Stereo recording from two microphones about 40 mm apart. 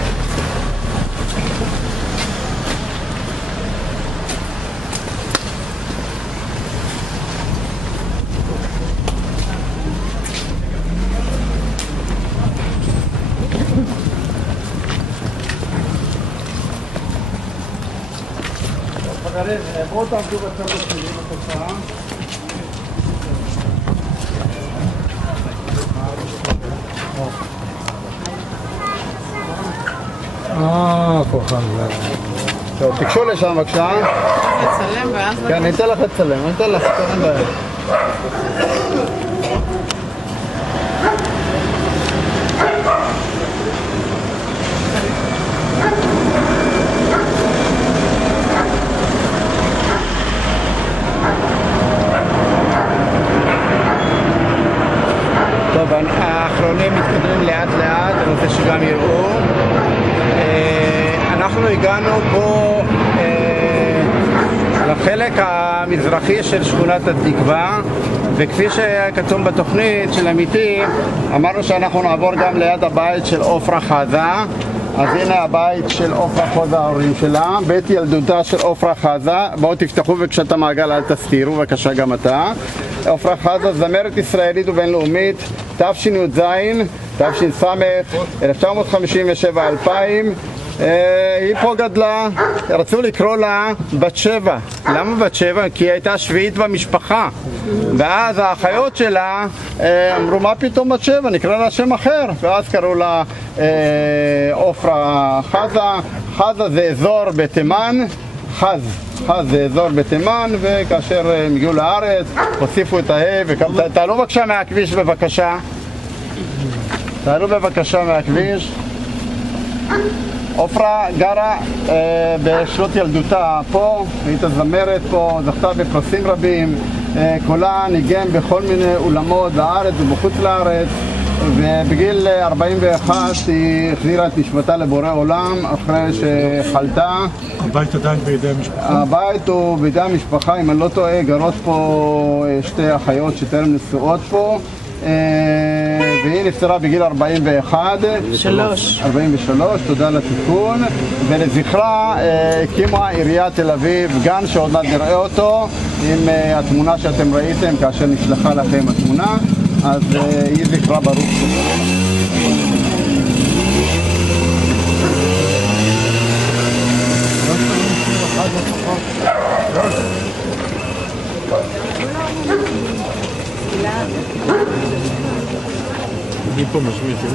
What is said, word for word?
בואו תעבדו בצד השני בתוצאה. אה, כוחן זה... טוב, תקשו לשם בבקשה. נצלם ואז... כן, אני אתן לך לצלם, אני אתן לך, אין בעיה. האחרונים מתקדמים לאט לאט, אני רוצה שגם יראו. אנחנו הגענו פה לחלק המזרחי של שכונת התקווה, וכפי שכתוב בתוכנית של עמיתי, אמרנו שאנחנו נעבור גם ליד הבית של עופרה חזה. אז הנה הבית של עופרה חזה, ההורים שלה, בית ילדותה של עופרה חזה. בואו תפתחו וכשאתה מעגל אל תסתירו, בבקשה גם אתה. עופרה חזה, זמרת ישראלית ובינלאומית, תשי"ז, תש"ס, אלף תשע מאות חמישים ושבע אלפיים. היא פה גדלה, רצו לקרוא לה בת שבע. למה בת שבע? כי היא הייתה שביעית במשפחה, ואז האחיות שלה אמרו מה פתאום בת שבע, נקרא לה שם אחר, ואז קראו לה עופרה חזה. חזה זה אזור בתימן, חז, חז זה אזור בתימן, וכאשר הם הגיעו לארץ הוסיפו את ה'. תעלו בבקשה מהכביש בבקשה, תעלו בבקשה מהכביש. עופרה גרה אה, בשנות ילדותה פה, הייתה זמרת פה, זכתה בפרסים רבים, אה, קולה ניגן בכל מיני אולמות בארץ ובחוץ לארץ, ובגיל ארבעים ואחת היא החזירה את נשמתה לבורא עולם אחרי שחלתה. הבית עדיין בידי המשפחה? הבית הוא בידי המשפחה, אם אני לא טועה, גרות פה שתי אחיות שטרם נשואות פה, והיא נפטרה בגיל ארבעים ואחת. ארבעים ושלוש, תודה לתיקון. ולזכרה הקימה עיריית תל אביב גן שעוד מעט נראה אותו, עם התמונה שאתם ראיתם כאשר נשלחה לכם התמונה, אז יהי זכרה ברוך. היא פה משמיעה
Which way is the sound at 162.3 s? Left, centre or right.
Right.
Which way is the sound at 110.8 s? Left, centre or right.
Right.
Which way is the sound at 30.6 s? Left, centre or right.
Centre.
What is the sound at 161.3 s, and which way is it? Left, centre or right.
Speech, centre.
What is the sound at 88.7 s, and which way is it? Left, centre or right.
Speech, right.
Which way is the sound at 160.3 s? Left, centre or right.
Centre.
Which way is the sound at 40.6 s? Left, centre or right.
Centre.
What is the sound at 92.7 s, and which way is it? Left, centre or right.
Speech, right.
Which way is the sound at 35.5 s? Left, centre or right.
Centre.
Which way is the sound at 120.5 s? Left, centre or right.
Centre.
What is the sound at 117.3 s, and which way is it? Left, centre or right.
Speech, centre.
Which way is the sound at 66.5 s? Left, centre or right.
Right.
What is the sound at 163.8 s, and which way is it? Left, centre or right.
Vehicle, right.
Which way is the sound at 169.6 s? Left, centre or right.
Centre.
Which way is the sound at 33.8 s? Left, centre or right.
Centre.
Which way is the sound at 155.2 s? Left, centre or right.
Right.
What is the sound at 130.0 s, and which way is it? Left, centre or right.
Speech, right.